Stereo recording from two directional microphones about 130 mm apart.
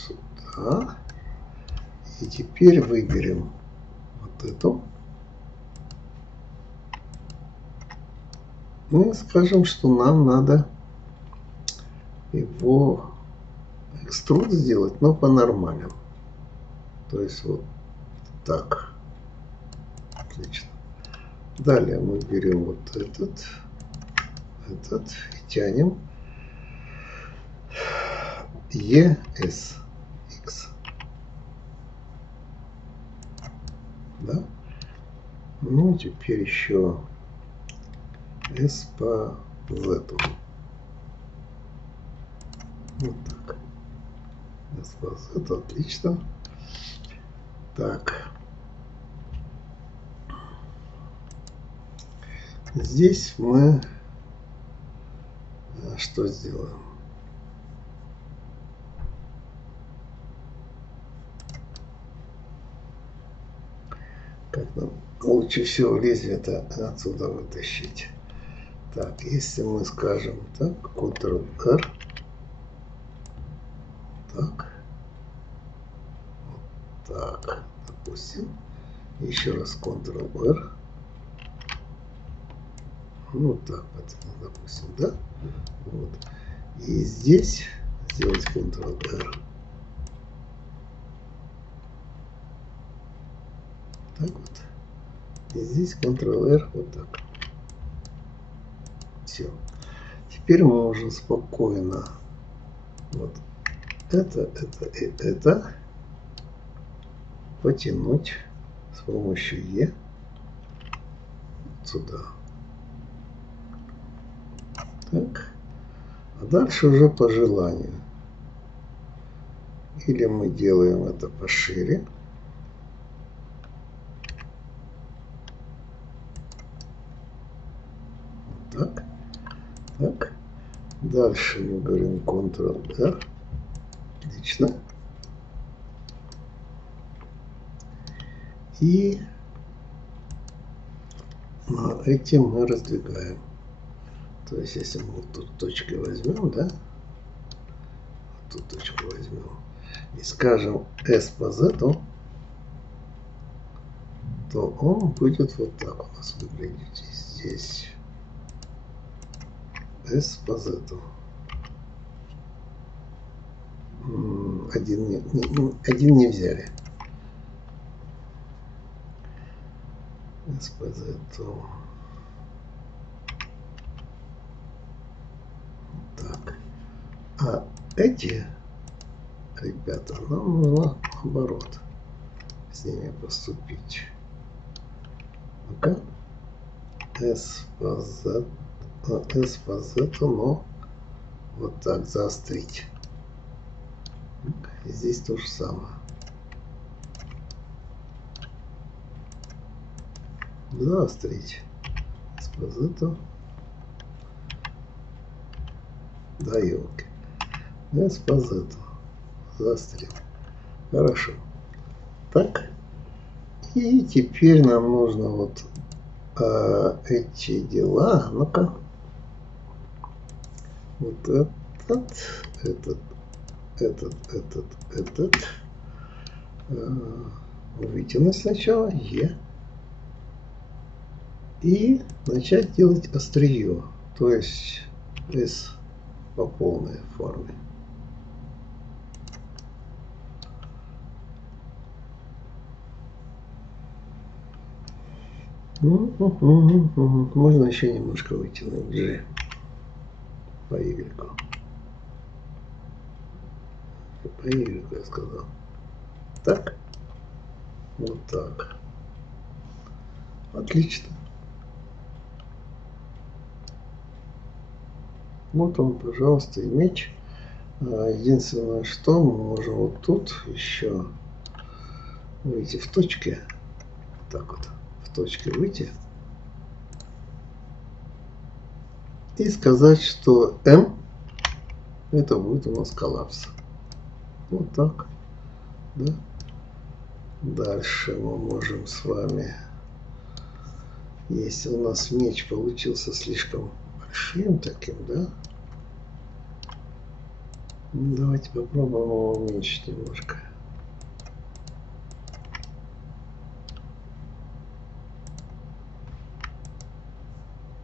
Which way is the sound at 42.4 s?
20° right (ahead or behind).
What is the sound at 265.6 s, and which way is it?
Speech, centre (ahead or behind).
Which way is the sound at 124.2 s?
10° left (ahead or behind).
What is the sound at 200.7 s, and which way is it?
Typing, centre (ahead or behind).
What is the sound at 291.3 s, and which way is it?
Speech, centre (ahead or behind).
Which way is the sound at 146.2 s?
20° right (ahead or behind).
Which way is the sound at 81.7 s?
15° left (ahead or behind).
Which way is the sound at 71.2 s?
Centre (ahead or behind).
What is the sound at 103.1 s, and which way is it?
Speech, 20° right (ahead or behind).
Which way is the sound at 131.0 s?
Centre (ahead or behind).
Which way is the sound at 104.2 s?
Centre (ahead or behind).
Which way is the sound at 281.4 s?
Centre (ahead or behind).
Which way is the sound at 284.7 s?
Centre (ahead or behind).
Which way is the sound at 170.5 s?
Centre (ahead or behind).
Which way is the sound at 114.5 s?
20° right (ahead or behind).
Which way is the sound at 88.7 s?
Centre (ahead or behind).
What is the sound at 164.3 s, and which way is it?
Speech, centre (ahead or behind).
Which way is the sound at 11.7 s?
Centre (ahead or behind).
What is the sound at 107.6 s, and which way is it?
Speech, centre (ahead or behind).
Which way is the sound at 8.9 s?
Centre (ahead or behind).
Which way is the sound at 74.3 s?
Centre (ahead or behind).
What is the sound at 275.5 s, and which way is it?
Speech, 25° right (ahead or behind).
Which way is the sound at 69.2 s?
Centre (ahead or behind).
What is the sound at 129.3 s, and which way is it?
Clicking, 20° right (ahead or behind).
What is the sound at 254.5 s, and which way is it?
Speech, 5° left (ahead or behind).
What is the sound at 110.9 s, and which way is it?
Computer keyboard, 10° left (ahead or behind).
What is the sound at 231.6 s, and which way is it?
Speech, centre (ahead or behind).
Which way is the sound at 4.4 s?
Centre (ahead or behind).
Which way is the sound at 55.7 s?
Centre (ahead or behind).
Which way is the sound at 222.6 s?
20° right (ahead or behind).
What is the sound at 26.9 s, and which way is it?
Wheeze, centre (ahead or behind).